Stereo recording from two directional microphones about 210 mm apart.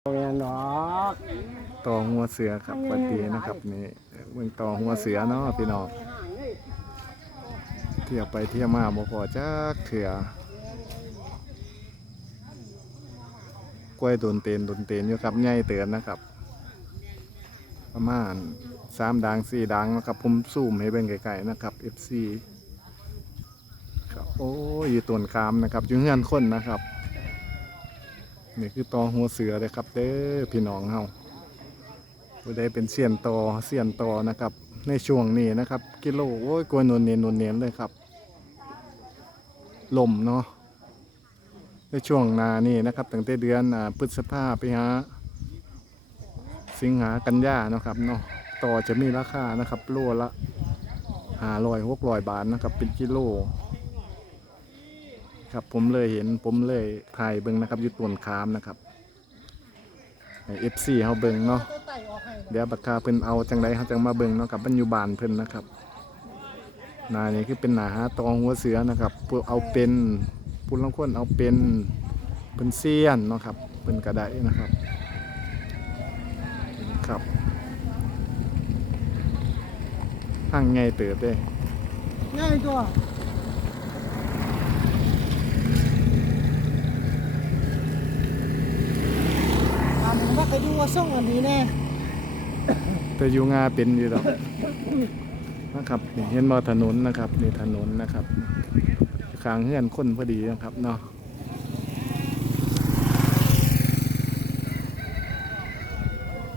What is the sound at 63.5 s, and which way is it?
Speech, 10° right (ahead or behind).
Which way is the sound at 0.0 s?
20° right (ahead or behind).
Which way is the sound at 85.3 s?
40° right (ahead or behind).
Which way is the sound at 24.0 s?
10° right (ahead or behind).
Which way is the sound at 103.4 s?
35° left (ahead or behind).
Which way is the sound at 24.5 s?
20° right (ahead or behind).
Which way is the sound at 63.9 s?
10° right (ahead or behind).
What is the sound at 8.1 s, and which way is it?
Speech, centre (ahead or behind).